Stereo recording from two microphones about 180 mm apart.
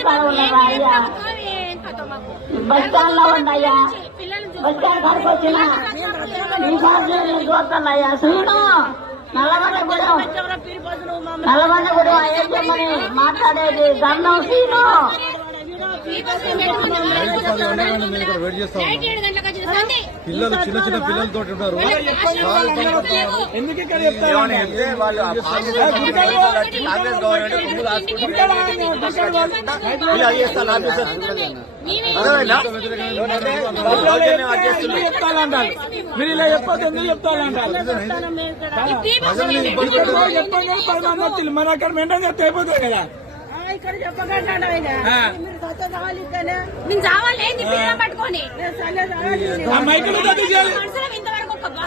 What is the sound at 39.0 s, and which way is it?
A man's voice, 45° left (ahead or behind).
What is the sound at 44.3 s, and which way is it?
Speech, 75° right (ahead or behind).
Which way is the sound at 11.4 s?
20° left (ahead or behind).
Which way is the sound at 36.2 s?
10° right (ahead or behind).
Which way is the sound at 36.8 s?
30° right (ahead or behind).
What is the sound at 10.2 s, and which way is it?
Speech, centre (ahead or behind).